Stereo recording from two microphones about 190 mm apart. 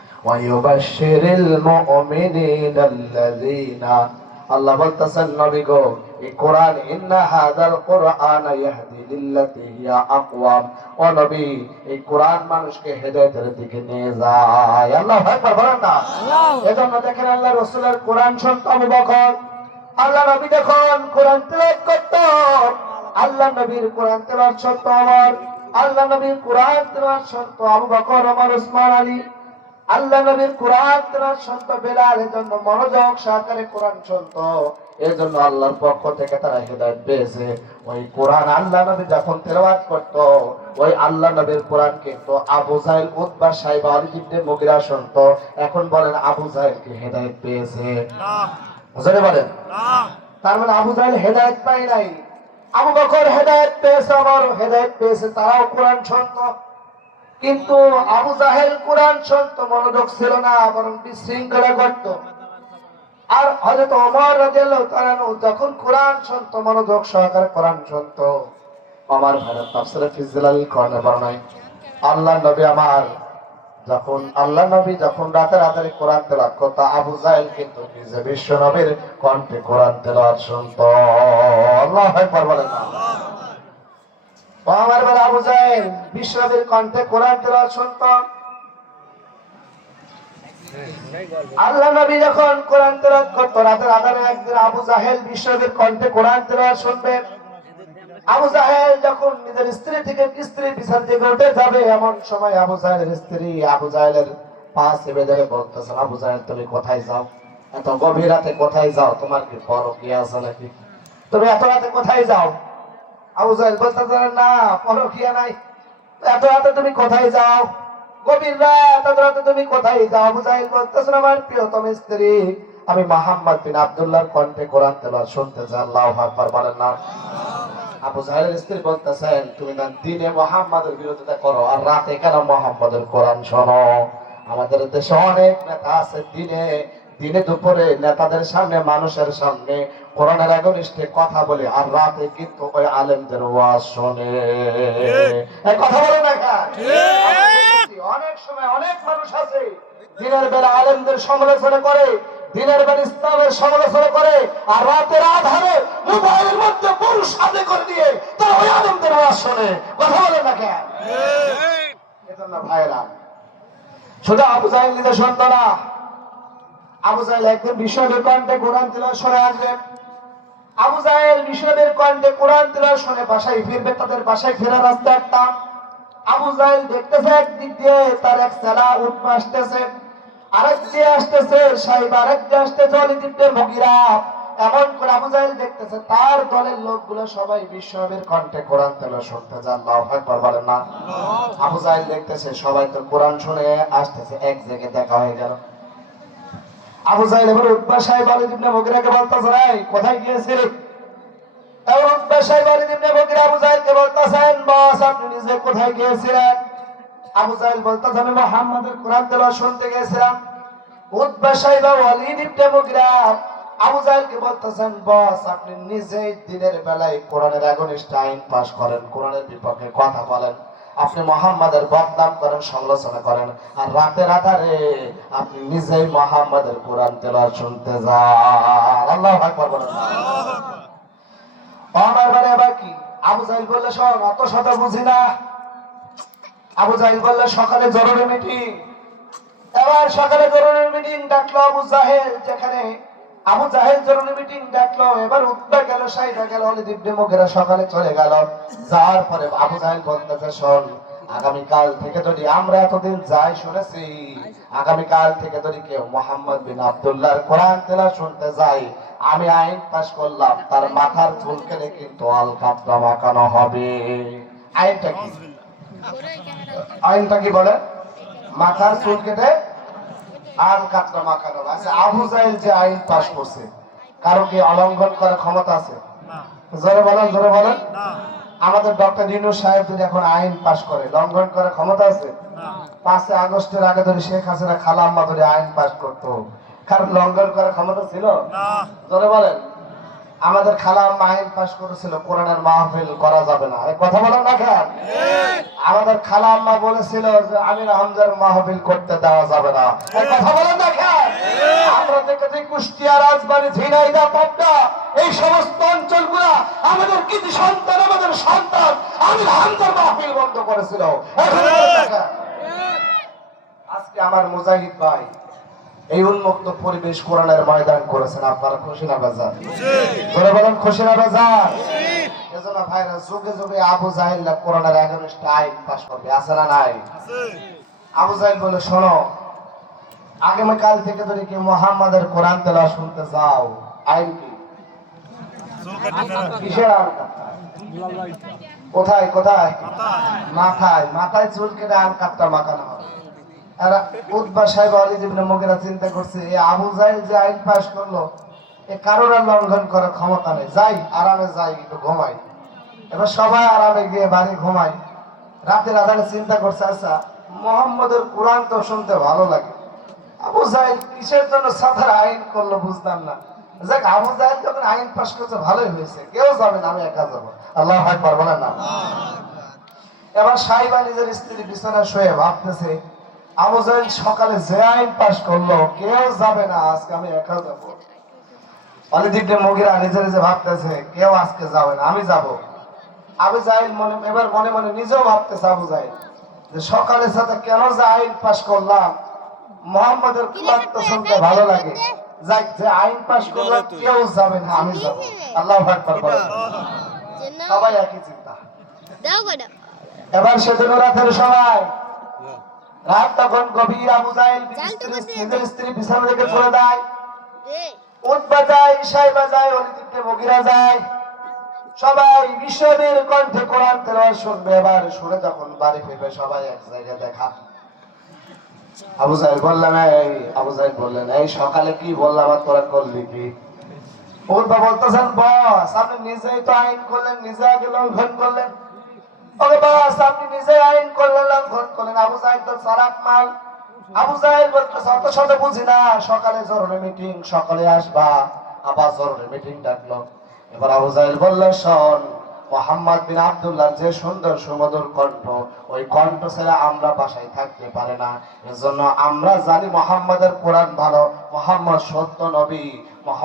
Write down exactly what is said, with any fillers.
ওয়ায়ুবাশশিরিল মুমিনিনাল্লাযীনা আল্লাহ বলতেছেন নবী গো এই কোরআন ইন্না হাযাল কোরআন ইয়াহদি লিল্লাতী হিয়া আকওয়াম ও নবী এই কোরআন মানুষকে হেদায়েতের দিকে নিয়ে যায় আল্লাহু আকবার বলেন না এজন্য দেখেন আল্লাহ রাসূলের কোরআন শুনতো আবু বকর আল্লাহ নবী যখন কোরআন তেলাওয়াত করত আল্লাহ নবীর কোরআন তেলাওয়াত শুনতো ওমর আল্লাহ নবীর কোরআন তেলাওয়াত শুনতো আবু বকর ওমর ওসমান আলী আল্লাহ নবীর কোরআন তেলাওয়াত শুনতো বেলাল এজন্য মনোযোগ সহকারে কোরআন শুনতো এজন্য আল্লাহর পক্ষ থেকে তারা হেদায়েত পেয়েছে ওই কোরআন আল্লাহ নবী যখন তেলাওয়াত করত ওই আল্লাহ নবীর কোরআন কিন্তু আবু জাহেল উতবা সাইবা ওয়ালিদ ইবনে মুগিরা শুনতো এখন বলেন আবু জাহেল কি হেদায়েত পেয়েছে না বুঝতে বলেন না তার মানে আবু জাহেল হেদায়েত পায় নাই আবু বকর হেদায়েত পেয়েছে ওমর হেদায়েত পেয়েছে তারাও কোরআন শুনতো কিন্তু আবু জাহেল কোরআন শুনতো মনোযোগ ছিল না বরং বিশৃঙ্খলা করত আর হযরত ওমর রাদিয়াল্লাহু তাআলা যখন কোরআন শুনতো মনোযোগ সহকারে কোরআন শুনতো ওমর ভাইয়ের তাফসীরে ফিজিলাল কোরআনে বর্ণনায় আল্লাহ নবী আমার যখন আল্লাহ নবী যখন রাতে রাতে কোরআন তেলাওয়াত করত আবু জাহেল কিন্তু নিজে বিশ্ব নবীর কণ্ঠে কোরআন তেলাওয়াত শুনতো আল্লাহু আকবার বলেন না আমার বেলা আবু জাহেল বিশ্ব নবীর কণ্ঠে কোরআন তেলাওয়াত শুনতো আল্লাহ নবী যখন কোরআন তেলাওয়াত করত রাতে রাতে একদিন আবু জাহেল বিশ্ব নবীর কণ্ঠে কোরআন তেলাওয়াত শুনবে আবু জাহেল যখন নিজের স্ত্রী থেকে স্ত্রীর পিছন থেকে উঠে যাবে এমন সময় আবু জাহেলের স্ত্রী আবু জাহেলের পাশে বেঁধে বলতেছেন আবু জাহেল তুমি কোথায় যাও এত গভীর রাতে কোথায় যাও তোমার কি পরকীয়া আছে নাকি তুমি এত রাতে কোথায় যাও আবু জাহেল বলতেছেন না পরকীয়া নাই এত রাতে তুমি কোথায় যাও গভীর রাত এত রাতে তুমি কোথায় যাও আবু জাহেল বলতেছেন আমার প্রিয়তম স্ত্রী আমি মুহাম্মদ বিন আব্দুল্লাহর কণ্ঠে কোরআন তেলাওয়াত শুনতে যাই আল্লাহু আকবার বলেন না আবু জাহেলের স্ত্রী বলতেছেন তুমি না দিনে মুহাম্মাদের বিরোধিতা করো আর রাতে কেন মুহাম্মাদের কোরআন শোনো আমাদের দেশে অনেক নেতা আছে দিনে দিনে দুপুরে নেতাদের সামনে মানুষের সামনে কোরআনের এগনিষ্ঠে কথা বলে আর রাতে কিন্তু ওই আলেমদের ওয়াজ শুনে এই কথা বলে না ঠিক অনেক সময় অনেক মানুষ আছে দিনের বেলা আলেমদের সমালোচনা করে দিনের বেলা ইসলামের সমালোচনা করে আর রাতের আধারে মোবাইলের মধ্যে পুরুষ সাথে করে দিয়ে তারা ওই আলেমদের ওয়াজ শুনে কথা বলে না কেন এজন্য ভাইরা শুধু আবু জাহেল নিজে শুনতো না আবু জাহেল একদিন বিশ্বনবীর কণ্ঠে কোরআন তেলাওয়াত শুনে আসবে আবু জাহেল বিশ্বনবীর কণ্ঠে কোরআন তেলাওয়াত শুনে বাসায় ফিরবে তাদের বাসায় ফেরার রাস্তা একটা আবু জাহেল দেখতেছে একদিক দিয়ে তার এক ছেলা উঠে আসতেছে আরেক দিয়ে আসতেছে সাইবা আরেক দিয়ে আসতেছে ওয়ালিদ ইবনে মুগিরা এমন করে আবু জাহেল দেখতেছে তার দলের লোকগুলো সবাই বিশ্বনবীর কণ্ঠে কোরআন তেলাওয়াত শুনতে যায় আল্লাহু আকবার বলেন না আবু জাহেল দেখতেছে সবাই তো কোরআন শুনে আসতেছে এক জায়গায় দেখা হয়ে গেল আবু জাহেল এবার উতবা সাইবা ওয়ালিদ ইবনে মুগিরাকে বলতেছে ভাই কোথায় গিয়েছিলে এবার উতবা সাইবা ওয়ালিদ ইবনে মুগিরা আবু জাহেলকে বলতেছেন বস আপনি নিজে কোথায় গিয়েছিলেন আবু জাহেল বলতেছে আমি মুহাম্মাদের কোরআন তেলাওয়াত শুনতে গিয়েছিলাম উতবা সাইবা ওয়ালিদ ইবনে মুগিরা আবু জাহেলকে বলতেছেন বস আপনি নিজেই দিনের বেলায় কোরআনের এগনিষ্ঠ আইন পাস করেন কোরআনের বিপক্ষে কথা বলেন আপনি মুহাম্মাদের বদনাম করেন সমালোচনা করেন আর রাতে রাতে আপনি নিজেই মুহাম্মাদের কোরআন তেলাওয়াত শুনতে যান আল্লাহু আকবার বলেন আমার মানে বাকি আবু জাহেল বললে শোন অত শত বুঝি না আবু জাহেল বলল সকালে জরুরি মিটিং। এবার সকালে জরুরি মিটিং ডাকলো আবু জাহেল, যেখানে আবু জাহেল জরুরি মিটিং ডাকলো। এবার উঠবে গেল, সাইডা গেল, ওয়ালিদ ইবনে মুগীরা সকালে চলে গেল। যাওয়ার পরে আবু জাহেল বলতেছে শোন, আগামী কাল থেকে যদি আমরা এতদিন যাই শুনেছি, আগামী কাল থেকে যদি কেউ মুহাম্মদ বিন আব্দুল্লাহর কোরআন তেলাওয়াত শুনতে যাই, আমি আইন পাশ করলাম তার মাথার চুল কেটে কিন্তু আলকাতরা মাখানো হবে। আইনটা কি? আইনটা কি বলে? মাথার চুল কেটে আলকাতরা মাখানো। আচ্ছা, আবু জাহেল যে আইন পাশ করছে, কারো কি অলঙ্ঘন করার ক্ষমতা আছে? জোরে বলেন, জোরে বলেন। আমাদের ডক্টর ইউনূস সাহেব যদি এখন আইন পাশ করে, লঙ্ঘন করার ক্ষমতা আছে? পাঁচই আগস্টের আগে ধরে শেখ হাসিনা খালা আম্মা ধরে আইন পাশ করতো, কারণ লঙ্ঘন করার ক্ষমতা ছিল? জোরে বলেন। আমাদের খালা আম্মা আইন পাশ করেছিল কোরআনের মাহফিল করা যাবে না। এই কথা বলেন না কেন? আমাদের খালা আম্মা বলেছিল যে আমির হামজার মাহফিল করতে দেওয়া যাবে না। এই কথা বলেন না কেন? আমরা দেখেছি কুষ্টিয়া, রাজবাড়ী, ঝিনাইদহ, পাবনা, এই সমস্ত অঞ্চলগুলা আমাদের কৃতি সন্তান, আমাদের সন্তান আমির হামজার মাহফিল বন্ধ করেছিল। আজকে আমার মুজাহিদ ভাই এই উন্মুক্ত পরিবেশ কোরআনের ময়দান করেছেন, আপনারা খুশি না বাজার? ধরে বলেন খুশি না বাজার? এজন্য ভাইরা যুগে যুগে আবু জাহেল কোরআনের এগেইনস্ট আইন পাস করবে, আছে না নাই? আবু জাহেল বলে শোনো, আগামী কাল থেকে যদি কি মুহাম্মাদের কোরআন তেলাওয়াত শুনতে যাও, আইন কি? কিসের আইন? কোথায় কোথায়? মাথায়। মাথায় চুল কেটে আলকাতরা মাখানো হবে। আর উতবা সাহেব ওয়ালিদ ইবনে মুগীরা চিন্তা করছে, এই আবু জাহেল যে আইন পাস করলো, এ কারোর লঙ্ঘন করার ক্ষমতা নেই, যাই আরামে যাই একটু ঘুমাই। এবার সবাই আরামে গিয়ে বাড়ি ঘুমাই। রাতের আধারে চিন্তা করছে, আচ্ছা মুহাম্মদের কোরআন তো শুনতে ভালো লাগে, আবু জাহেল কিসের জন্য সাদার আইন করলো বুঝতাম না। যাক, আবু জাহেল যখন আইন পাস করছে ভালোই হয়েছে, কেউ যাবে না, আমি একা যাবো। আল্লাহু আকবার বলেন না? এবার সাহিবা নিজের স্ত্রী বিছানায় শুয়ে ভাবতেছে, আবু জাহেল সকালে যে আইন পাস করলো, কেউ যাবে না, আজকে আমি একা যাবো। ওয়ালিদ ইবনে মুগীরা নিজে নিজে ভাবতেছে, কেউ আজকে যাবে না, আমি যাব। আবু জাহেল মনে এবার মনে মনে নিজেও ভাবতেছে, আবু জাহেল যে সকালের সাথে কেন যে আইন পাস করলাম, মুহাম্মাদের কোরআন তো শুনতে ভালো লাগে, যাক যে আইন পাস করলাম কেউ যাবে না, আমি যাব। আল্লাহু আকবার বলেন। সবাই একই চিন্তা। এবার সেদিন রাতের সময়, রাত তখন গভীর, আবু জাহেল নিজের স্ত্রী বিছানা থেকে চলে যায়। উতবা যায়, সাইবা যায়, ওয়ালিদ ইবনে মুগীরা যায়, সবাই বিশ্বদের কণ্ঠে কোরআন তেলাওয়াত শুনবে। এবার শুনে যখন বাড়ি ফিরবে সবাই এক জায়গায় দেখা। আবু জাহেল বললেন, এই আবু জাহেল বললেন, এই সকালে কি বললাম আর তোরা করলি কি? উতবা বলতেছেন, বস আপনি নিজেই তো আইন করলেন, নিজে আগে লঙ্ঘন করলেন। ওকে বস, আপনি নিজে আইন করলেন, লঙ্ঘন করলেন। আবু জাহেল তো সারাক মাল। আবু জাহেল বলতেছে, অত শত বুঝি না, সকালে জরুরি মিটিং, সকালে আসবা। আবার জরুরি মিটিং ডাকলো। এবার আবু জাহেল বলল, শোন, মুহাম্মদ বিন আব্দুল্লাহ যে সুন্দর সুমধুর কণ্ঠ, ওই কণ্ঠ ছেড়ে আমরা বাসায় থাকতে পারে না। এজন্য আমরা জানি মুহাম্মাদের কোরআন ভালো, মুহাম্মদ সত্য নবী।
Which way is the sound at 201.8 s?
30° right (ahead or behind).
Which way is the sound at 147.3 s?
40° right (ahead or behind).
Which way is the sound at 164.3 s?
30° right (ahead or behind).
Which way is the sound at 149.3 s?
25° right (ahead or behind).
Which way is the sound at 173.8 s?
30° right (ahead or behind).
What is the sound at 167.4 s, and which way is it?
Music, 30° right (ahead or behind).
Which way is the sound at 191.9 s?
30° right (ahead or behind).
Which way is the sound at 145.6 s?
30° right (ahead or behind).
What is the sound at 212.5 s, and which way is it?
A man's voice, 30° right (ahead or behind).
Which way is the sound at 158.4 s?
30° right (ahead or behind).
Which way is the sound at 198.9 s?
30° right (ahead or behind).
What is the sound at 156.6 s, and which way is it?
Music, 30° right (ahead or behind).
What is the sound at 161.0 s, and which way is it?
Speech, centre (ahead or behind).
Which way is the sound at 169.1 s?
30° right (ahead or behind).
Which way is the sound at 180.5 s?
30° right (ahead or behind).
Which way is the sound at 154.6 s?
30° right (ahead or behind).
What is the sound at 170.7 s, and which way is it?
A man's voice, 30° right (ahead or behind).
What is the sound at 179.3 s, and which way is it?
Music, 30° right (ahead or behind).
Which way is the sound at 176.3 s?
25° right (ahead or behind).